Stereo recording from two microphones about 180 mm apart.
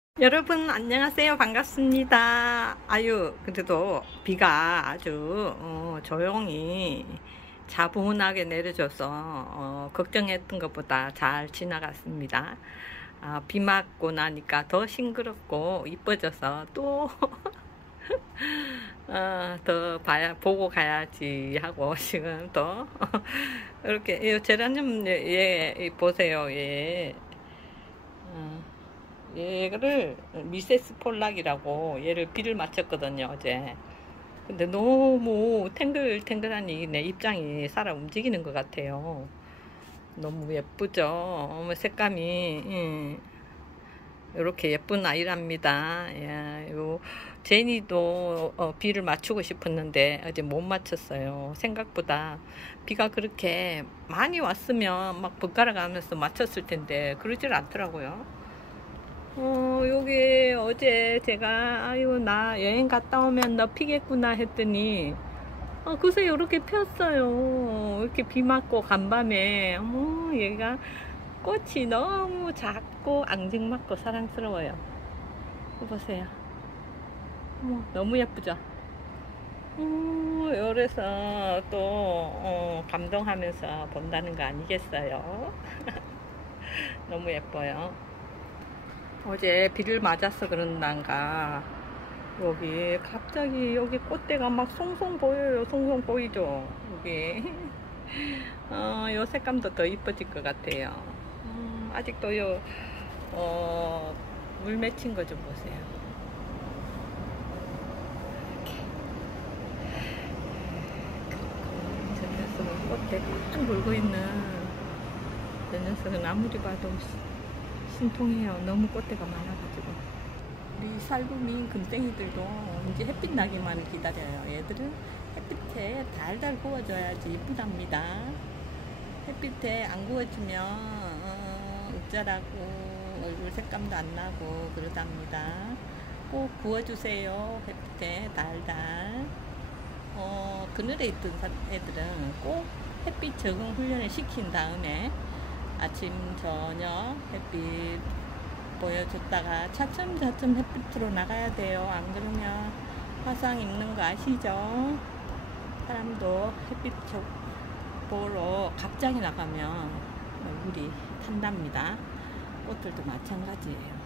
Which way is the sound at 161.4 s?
30° right (ahead or behind).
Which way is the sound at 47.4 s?
5° right (ahead or behind).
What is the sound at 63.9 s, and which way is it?
Speech, 15° left (ahead or behind).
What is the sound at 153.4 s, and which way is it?
Speech, 30° right (ahead or behind).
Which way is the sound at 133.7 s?
30° right (ahead or behind).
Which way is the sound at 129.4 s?
25° right (ahead or behind).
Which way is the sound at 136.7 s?
25° right (ahead or behind).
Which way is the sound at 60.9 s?
10° left (ahead or behind).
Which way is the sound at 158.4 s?
30° right (ahead or behind).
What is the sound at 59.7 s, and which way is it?
Speech, 15° left (ahead or behind).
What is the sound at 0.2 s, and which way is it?
Speech, 10° left (ahead or behind).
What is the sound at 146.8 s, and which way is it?
Speech, 30° right (ahead or behind).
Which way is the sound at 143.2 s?
30° right (ahead or behind).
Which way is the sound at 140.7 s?
30° right (ahead or behind).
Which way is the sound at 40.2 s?
Centre (ahead or behind).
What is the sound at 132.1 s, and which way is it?
Speech, 25° right (ahead or behind).